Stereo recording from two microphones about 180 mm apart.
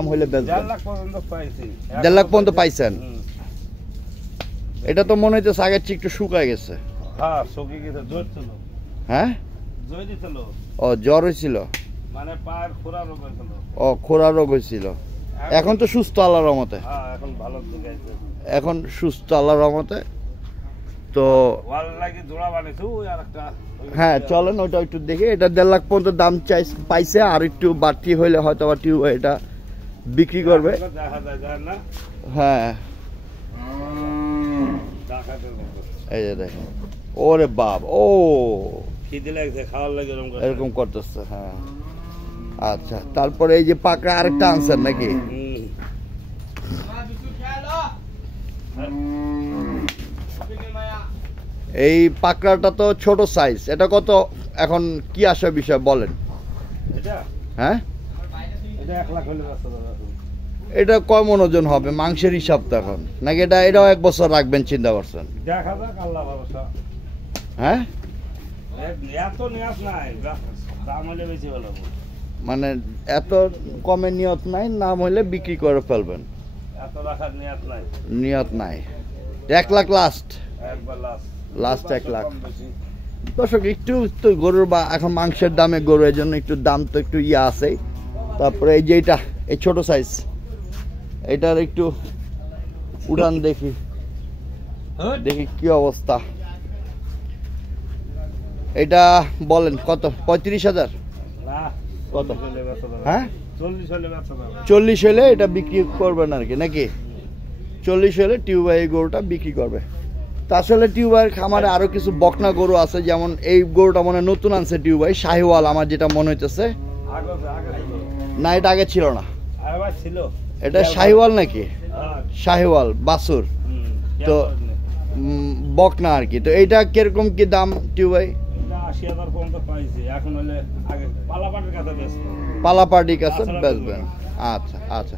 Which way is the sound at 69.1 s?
35° right (ahead or behind).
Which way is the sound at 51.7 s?
Centre (ahead or behind).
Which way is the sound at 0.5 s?
10° right (ahead or behind).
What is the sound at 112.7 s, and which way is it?
Speech, centre (ahead or behind).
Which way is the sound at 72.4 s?
5° left (ahead or behind).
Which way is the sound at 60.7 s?
Centre (ahead or behind).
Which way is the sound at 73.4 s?
20° left (ahead or behind).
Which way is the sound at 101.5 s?
70° left (ahead or behind).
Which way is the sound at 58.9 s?
40° right (ahead or behind).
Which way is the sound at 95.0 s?
10° left (ahead or behind).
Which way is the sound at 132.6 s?
Centre (ahead or behind).